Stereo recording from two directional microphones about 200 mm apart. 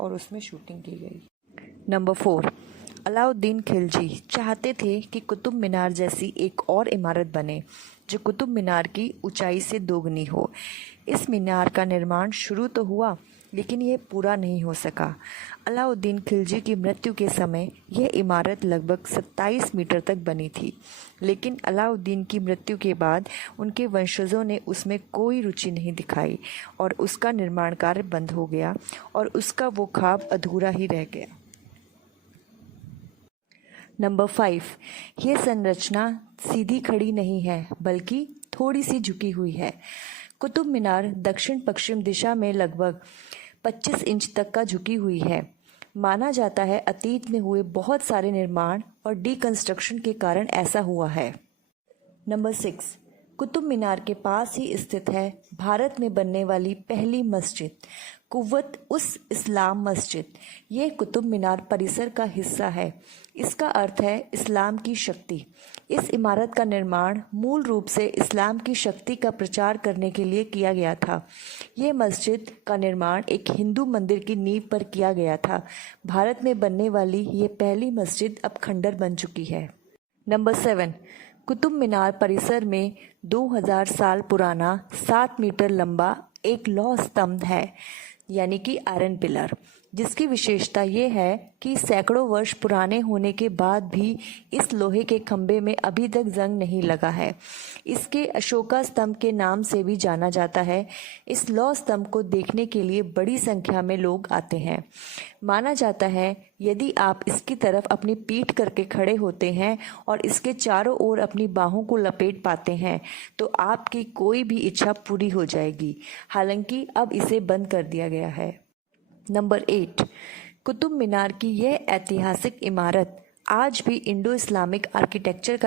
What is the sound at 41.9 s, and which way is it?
A woman's voice, 45° right (ahead or behind).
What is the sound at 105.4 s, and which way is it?
A woman's voice, 45° right (ahead or behind).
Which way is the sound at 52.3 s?
35° right (ahead or behind).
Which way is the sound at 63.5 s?
40° right (ahead or behind).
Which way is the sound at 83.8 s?
45° right (ahead or behind).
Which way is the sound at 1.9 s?
45° right (ahead or behind).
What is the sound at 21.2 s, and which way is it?
A woman's voice, 50° right (ahead or behind).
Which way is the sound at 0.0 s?
25° right (ahead or behind).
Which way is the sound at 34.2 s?
45° right (ahead or behind).